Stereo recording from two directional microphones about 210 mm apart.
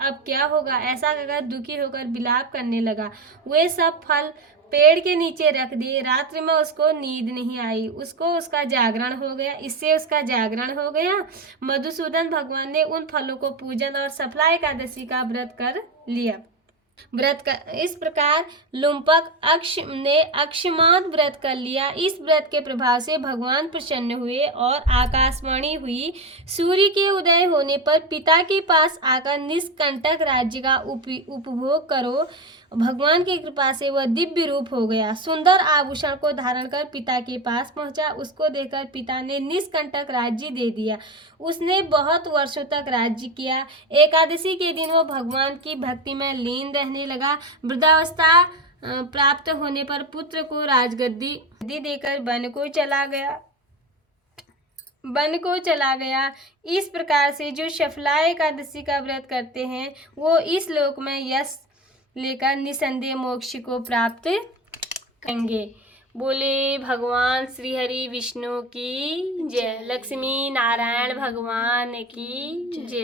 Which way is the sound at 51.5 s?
Centre (ahead or behind).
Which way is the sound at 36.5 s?
20° right (ahead or behind).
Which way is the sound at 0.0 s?
45° right (ahead or behind).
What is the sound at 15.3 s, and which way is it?
A woman's voice, 50° right (ahead or behind).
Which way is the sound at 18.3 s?
20° right (ahead or behind).